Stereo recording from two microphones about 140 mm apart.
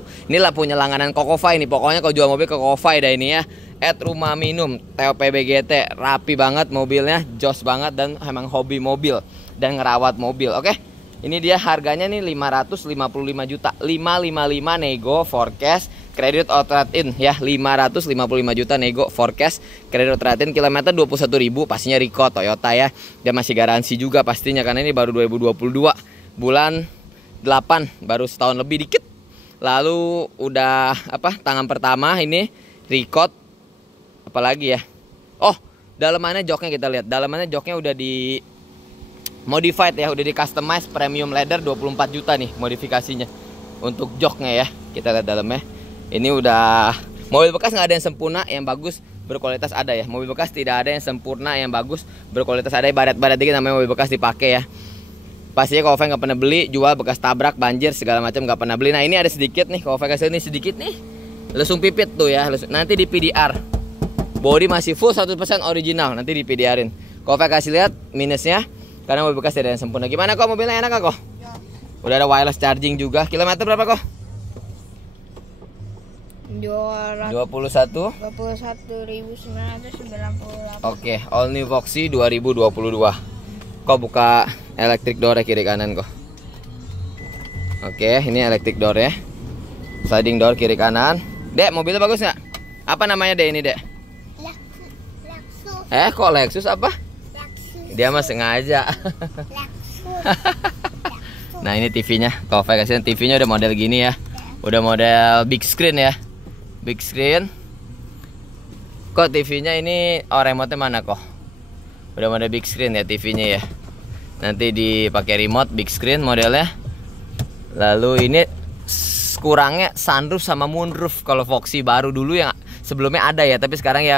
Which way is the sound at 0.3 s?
15° right (ahead or behind).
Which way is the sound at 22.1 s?
20° right (ahead or behind).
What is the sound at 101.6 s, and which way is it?
Speech, 5° left (ahead or behind).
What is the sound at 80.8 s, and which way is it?
Speech, 10° left (ahead or behind).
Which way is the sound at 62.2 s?
10° right (ahead or behind).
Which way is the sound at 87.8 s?
30° right (ahead or behind).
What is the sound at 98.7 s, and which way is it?
Speech, 25° right (ahead or behind).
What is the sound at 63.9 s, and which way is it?
Music, 25° right (ahead or behind).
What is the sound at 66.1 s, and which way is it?
Speech, 15° right (ahead or behind).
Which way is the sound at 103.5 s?
Centre (ahead or behind).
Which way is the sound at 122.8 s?
20° right (ahead or behind).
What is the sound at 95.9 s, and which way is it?
Speech, 30° right (ahead or behind).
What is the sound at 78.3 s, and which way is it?
Speech, 90° right.